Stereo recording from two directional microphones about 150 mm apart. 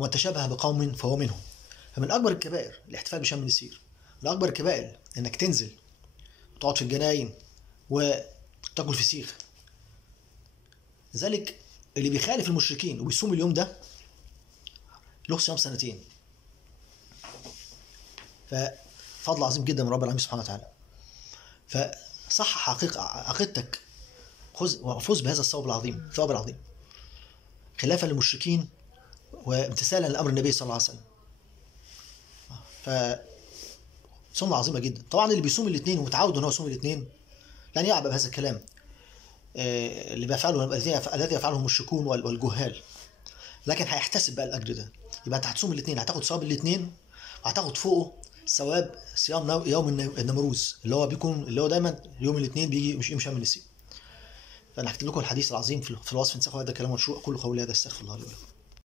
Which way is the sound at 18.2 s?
40° left (ahead or behind).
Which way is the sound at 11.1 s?
10° left (ahead or behind).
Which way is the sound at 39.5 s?
10° left (ahead or behind).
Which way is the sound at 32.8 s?
10° left (ahead or behind).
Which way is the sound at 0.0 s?
10° left (ahead or behind).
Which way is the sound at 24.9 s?
10° left (ahead or behind).